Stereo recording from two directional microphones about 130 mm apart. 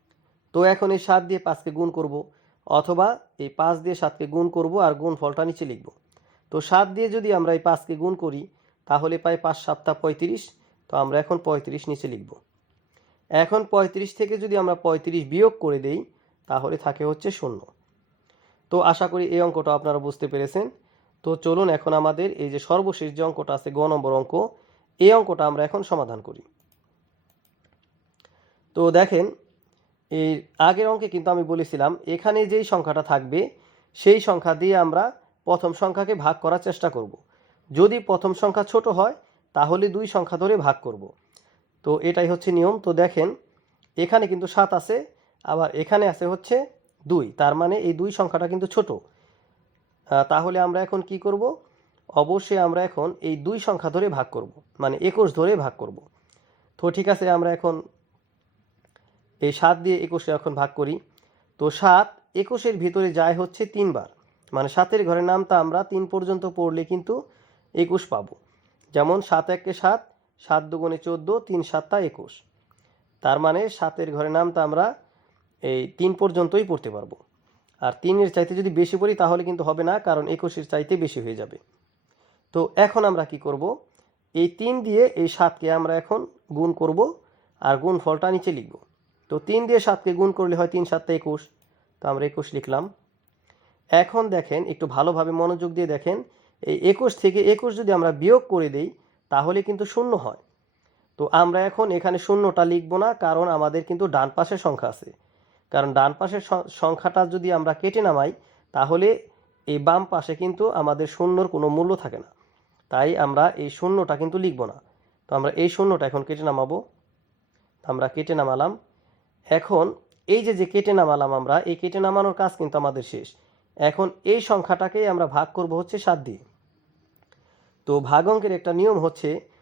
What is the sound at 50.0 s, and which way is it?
A man's voice, 35° right (ahead or behind).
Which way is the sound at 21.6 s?
35° right (ahead or behind).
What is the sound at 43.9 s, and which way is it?
A man's voice, 35° right (ahead or behind).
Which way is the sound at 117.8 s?
35° right (ahead or behind).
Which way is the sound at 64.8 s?
35° right (ahead or behind).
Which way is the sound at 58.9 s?
35° right (ahead or behind).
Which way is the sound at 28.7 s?
40° right (ahead or behind).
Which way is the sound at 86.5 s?
30° right (ahead or behind).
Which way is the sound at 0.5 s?
35° right (ahead or behind).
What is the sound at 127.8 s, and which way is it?
A woman's voice, 40° right (ahead or behind).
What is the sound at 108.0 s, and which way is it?
A woman's voice, 35° right (ahead or behind).